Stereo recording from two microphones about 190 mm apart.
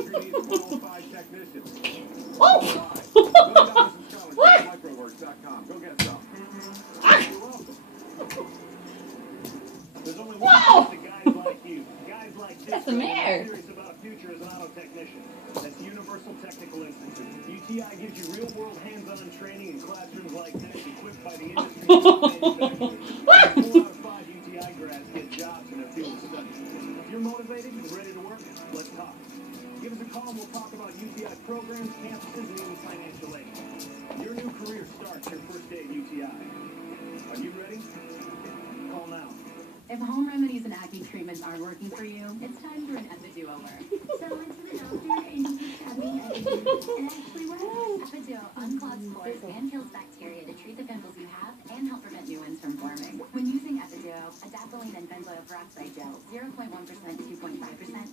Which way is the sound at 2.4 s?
35° left (ahead or behind).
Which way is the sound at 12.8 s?
35° left (ahead or behind).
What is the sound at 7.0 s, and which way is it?
Dog, 35° left (ahead or behind).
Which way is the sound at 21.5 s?
35° left (ahead or behind).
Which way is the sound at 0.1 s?
35° left (ahead or behind).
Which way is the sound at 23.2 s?
35° left (ahead or behind).